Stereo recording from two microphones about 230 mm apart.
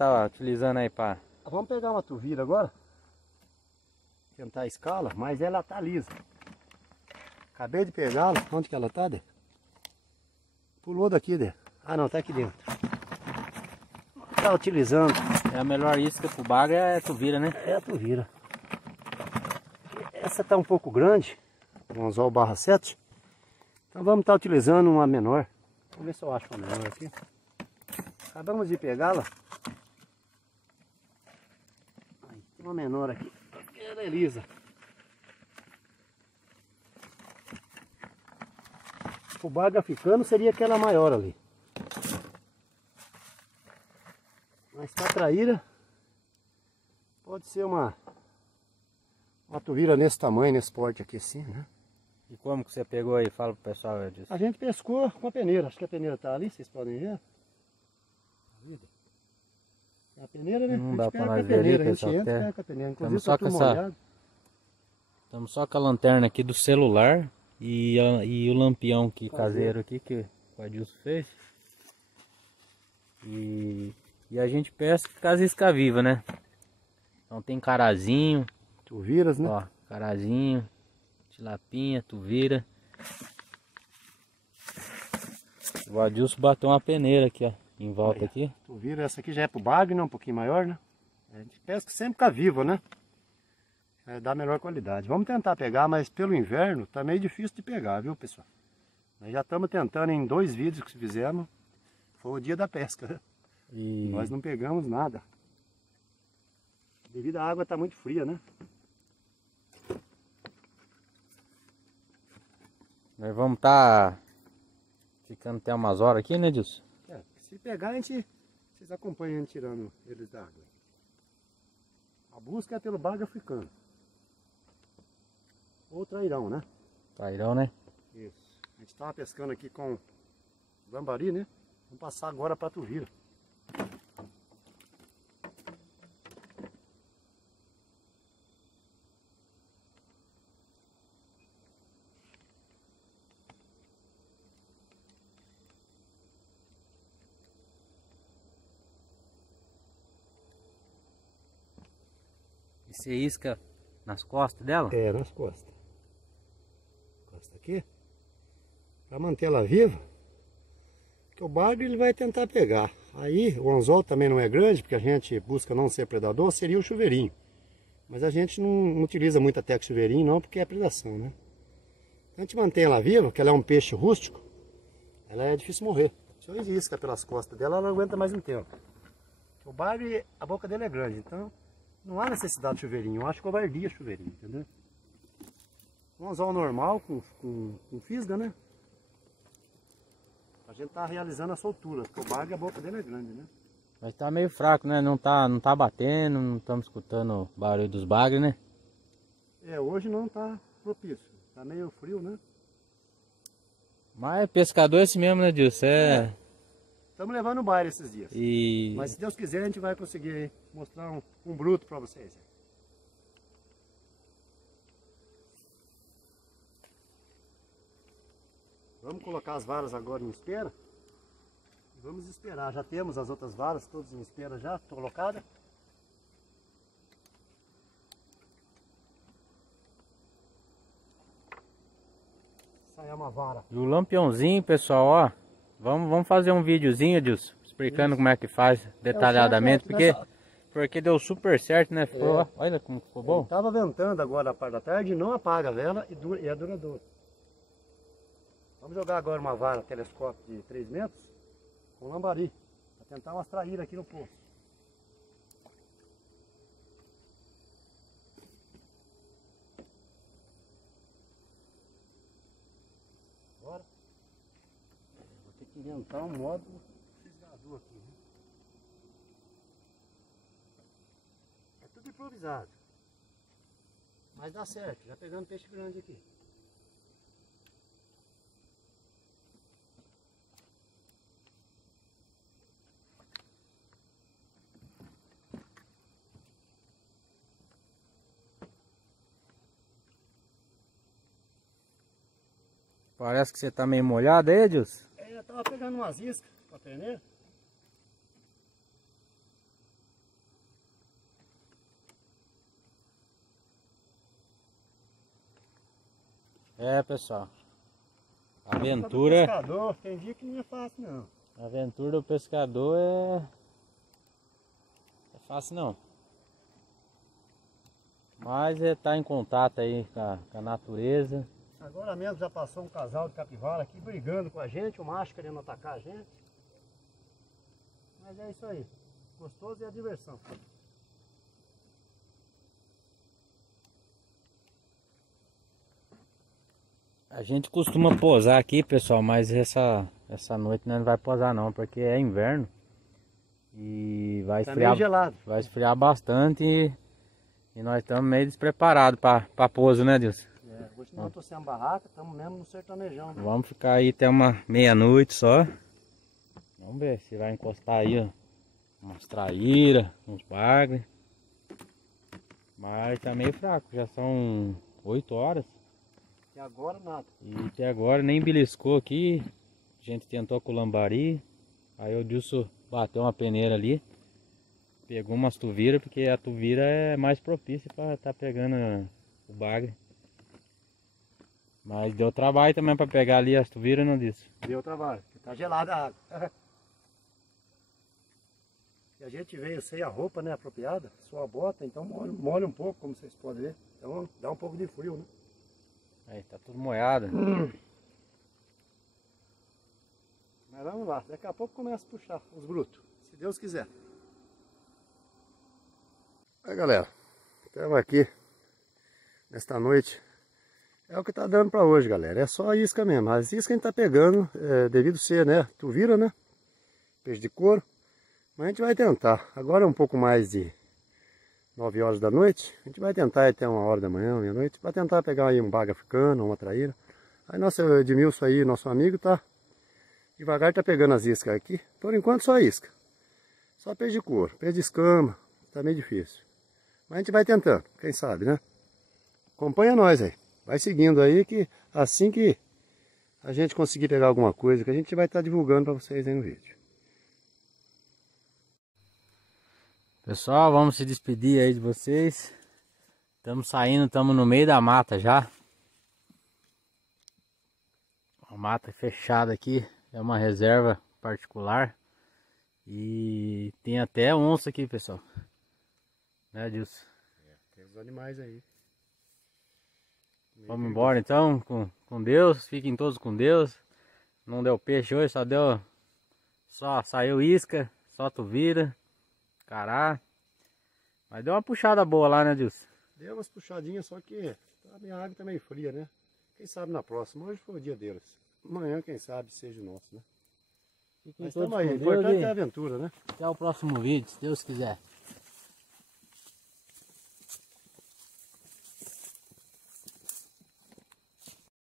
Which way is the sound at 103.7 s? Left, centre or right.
Centre.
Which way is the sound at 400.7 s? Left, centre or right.
Centre.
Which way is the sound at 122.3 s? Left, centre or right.
Centre.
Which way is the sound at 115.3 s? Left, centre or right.
Centre.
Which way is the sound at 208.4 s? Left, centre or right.
Right.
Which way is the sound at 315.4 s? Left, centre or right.
Right.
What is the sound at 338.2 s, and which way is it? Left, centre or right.
Speech, right.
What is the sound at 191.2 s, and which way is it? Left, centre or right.
Speech, centre.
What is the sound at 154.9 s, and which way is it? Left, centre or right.
Speech, right.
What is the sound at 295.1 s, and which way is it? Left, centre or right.
Speech, centre.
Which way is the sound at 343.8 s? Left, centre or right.
Centre.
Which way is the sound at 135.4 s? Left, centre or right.
Left.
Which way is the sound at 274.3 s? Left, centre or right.
Centre.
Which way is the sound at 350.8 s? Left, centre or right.
Centre.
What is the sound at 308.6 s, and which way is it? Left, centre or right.
Speech, right.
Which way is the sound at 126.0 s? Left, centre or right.
Centre.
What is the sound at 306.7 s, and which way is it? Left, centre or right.
Speech, centre.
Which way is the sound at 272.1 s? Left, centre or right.
Centre.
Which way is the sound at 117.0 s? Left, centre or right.
Centre.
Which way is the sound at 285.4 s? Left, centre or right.
Centre.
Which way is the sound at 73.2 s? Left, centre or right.
Centre.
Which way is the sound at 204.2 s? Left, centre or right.
Centre.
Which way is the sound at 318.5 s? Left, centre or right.
Centre.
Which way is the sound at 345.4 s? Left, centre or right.
Centre.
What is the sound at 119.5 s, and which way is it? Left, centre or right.
Speech, centre.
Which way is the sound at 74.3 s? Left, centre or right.
Centre.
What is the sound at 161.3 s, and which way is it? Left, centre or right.
Speech, right.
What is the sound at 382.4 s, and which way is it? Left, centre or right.
Speech, left.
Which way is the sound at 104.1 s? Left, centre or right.
Centre.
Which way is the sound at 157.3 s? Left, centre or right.
Right.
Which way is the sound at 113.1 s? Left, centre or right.
Centre.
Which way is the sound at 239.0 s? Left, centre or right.
Centre.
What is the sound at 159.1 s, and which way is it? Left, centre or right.
Speech, right.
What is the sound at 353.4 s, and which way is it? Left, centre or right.
Speech, left.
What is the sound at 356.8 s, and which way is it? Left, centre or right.
Speech, left.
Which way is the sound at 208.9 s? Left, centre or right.
Centre.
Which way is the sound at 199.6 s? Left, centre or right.
Centre.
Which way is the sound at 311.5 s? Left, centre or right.
Right.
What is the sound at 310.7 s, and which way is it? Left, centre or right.
Cricket, centre.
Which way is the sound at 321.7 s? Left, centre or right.
Centre.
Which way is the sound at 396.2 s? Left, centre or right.
Centre.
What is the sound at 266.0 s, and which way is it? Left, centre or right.
Speech, centre.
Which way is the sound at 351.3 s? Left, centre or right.
Centre.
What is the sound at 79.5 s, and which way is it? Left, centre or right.
Speech, centre.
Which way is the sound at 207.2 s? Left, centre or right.
Centre.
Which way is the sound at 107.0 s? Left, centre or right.
Centre.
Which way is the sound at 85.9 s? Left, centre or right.
Centre.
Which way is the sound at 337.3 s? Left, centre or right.
Centre.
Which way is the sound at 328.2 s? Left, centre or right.
Centre.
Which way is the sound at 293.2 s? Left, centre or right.
Centre.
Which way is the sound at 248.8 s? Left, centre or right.
Centre.